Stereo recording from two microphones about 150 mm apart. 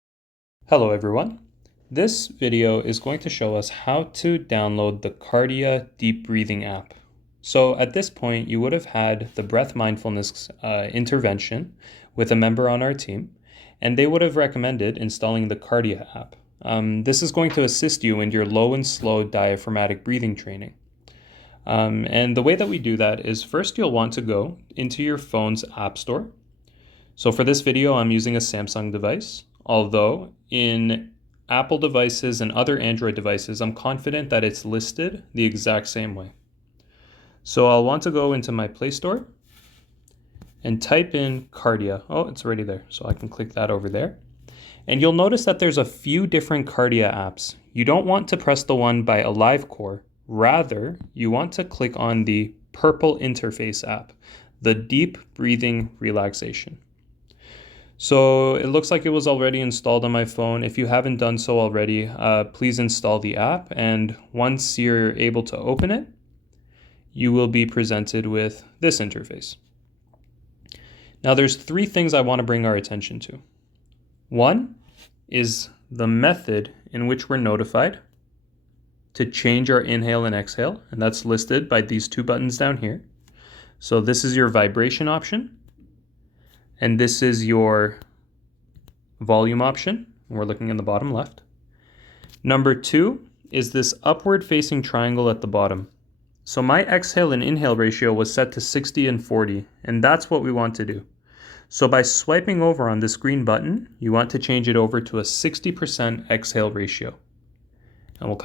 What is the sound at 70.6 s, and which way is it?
Speech, 30° left (ahead or behind).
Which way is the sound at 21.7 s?
30° left (ahead or behind).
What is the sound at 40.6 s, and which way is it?
Speech, 25° left (ahead or behind).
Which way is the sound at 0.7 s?
25° left (ahead or behind).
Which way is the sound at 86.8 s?
25° left (ahead or behind).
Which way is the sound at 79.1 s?
25° left (ahead or behind).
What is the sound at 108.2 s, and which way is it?
Speech, 30° left (ahead or behind).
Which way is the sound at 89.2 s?
25° left (ahead or behind).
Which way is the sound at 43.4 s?
30° left (ahead or behind).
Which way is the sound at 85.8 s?
30° left (ahead or behind).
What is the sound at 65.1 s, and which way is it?
Speech, 25° left (ahead or behind).